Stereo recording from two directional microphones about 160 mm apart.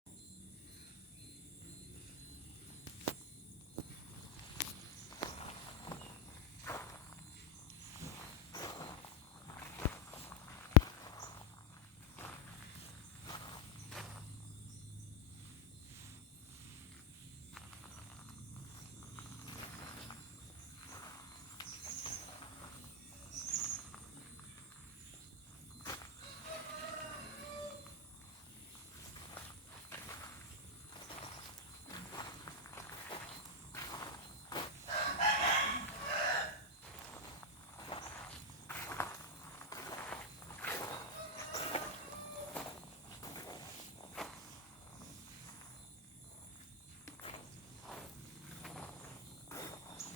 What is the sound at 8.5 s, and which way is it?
Walk, 25° left (ahead or behind).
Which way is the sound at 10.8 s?
25° left (ahead or behind).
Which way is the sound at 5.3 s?
35° left (ahead or behind).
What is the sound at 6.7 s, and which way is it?
Walk, 20° left (ahead or behind).